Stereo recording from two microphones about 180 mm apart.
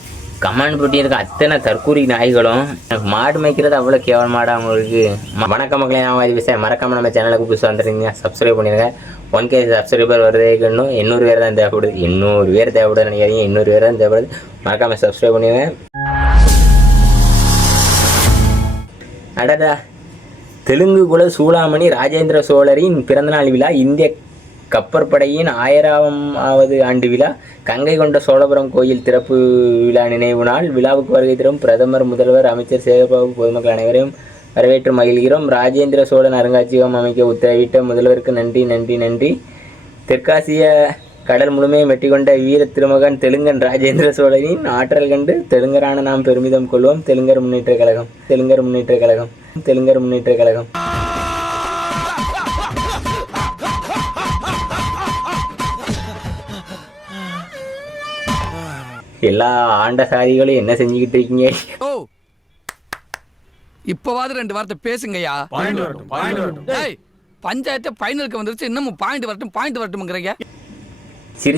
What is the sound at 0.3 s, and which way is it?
A man's voice, 5° right (ahead or behind).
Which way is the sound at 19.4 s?
15° right (ahead or behind).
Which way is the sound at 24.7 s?
10° right (ahead or behind).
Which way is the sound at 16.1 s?
Centre (ahead or behind).